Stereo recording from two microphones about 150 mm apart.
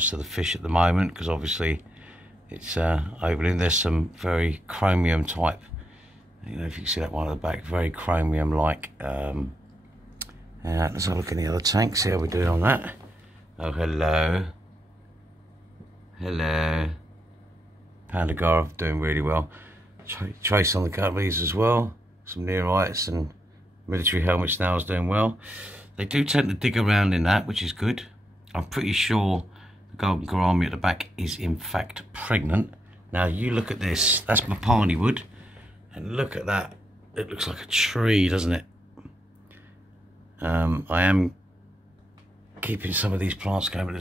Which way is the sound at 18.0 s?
10° right (ahead or behind).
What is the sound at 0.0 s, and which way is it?
Speech, 5° right (ahead or behind).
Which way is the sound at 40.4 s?
15° right (ahead or behind).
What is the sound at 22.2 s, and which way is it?
Speech, 15° right (ahead or behind).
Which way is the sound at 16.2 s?
Centre (ahead or behind).